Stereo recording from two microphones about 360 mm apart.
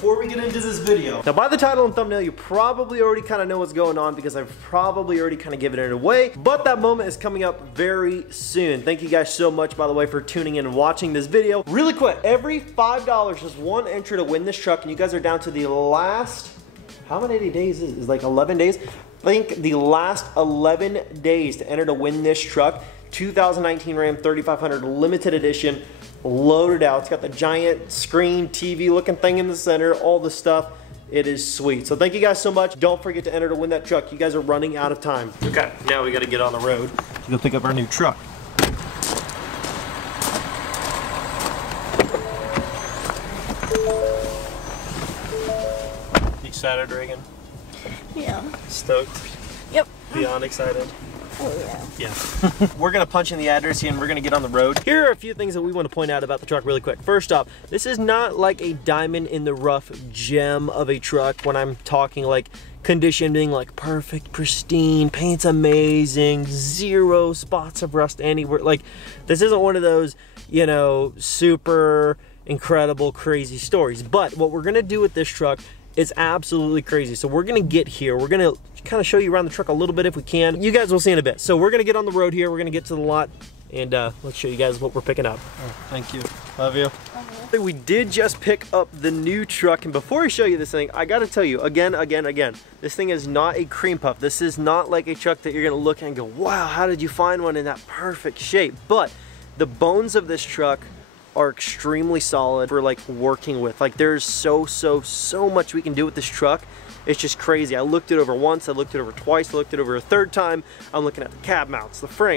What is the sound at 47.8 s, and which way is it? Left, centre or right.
Speech, centre.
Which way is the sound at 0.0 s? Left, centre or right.
Centre.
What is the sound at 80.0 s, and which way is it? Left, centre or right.
Speech, centre.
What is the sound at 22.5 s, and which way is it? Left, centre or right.
Speech, centre.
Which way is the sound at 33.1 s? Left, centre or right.
Centre.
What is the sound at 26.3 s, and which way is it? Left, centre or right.
Speech, left.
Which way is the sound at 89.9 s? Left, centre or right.
Centre.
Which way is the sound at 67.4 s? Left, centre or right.
Centre.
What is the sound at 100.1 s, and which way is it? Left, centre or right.
Speech, centre.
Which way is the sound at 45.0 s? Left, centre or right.
Centre.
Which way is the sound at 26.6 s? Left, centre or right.
Centre.